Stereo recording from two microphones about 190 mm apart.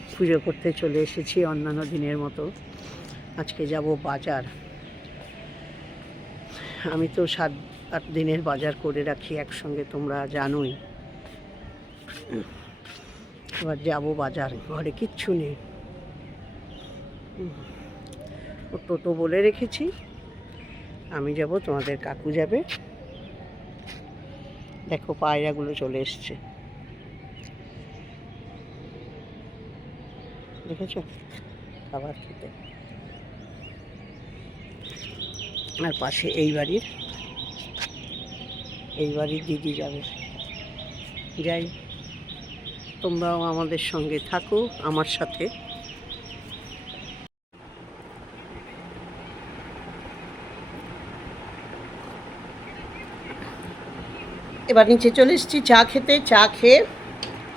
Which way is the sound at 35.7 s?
15° left (ahead or behind).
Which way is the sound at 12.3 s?
5° right (ahead or behind).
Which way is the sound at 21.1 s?
5° right (ahead or behind).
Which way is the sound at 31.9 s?
15° left (ahead or behind).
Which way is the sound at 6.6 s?
Centre (ahead or behind).